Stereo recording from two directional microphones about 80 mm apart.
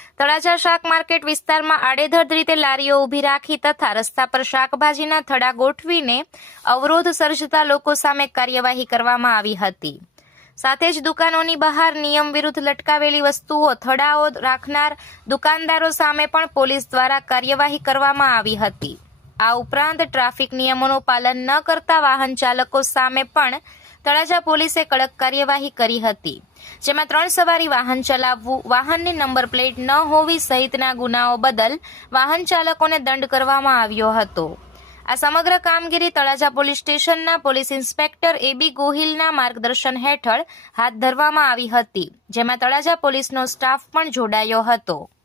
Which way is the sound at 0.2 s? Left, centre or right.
Left.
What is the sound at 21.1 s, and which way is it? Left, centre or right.
A woman's voice, left.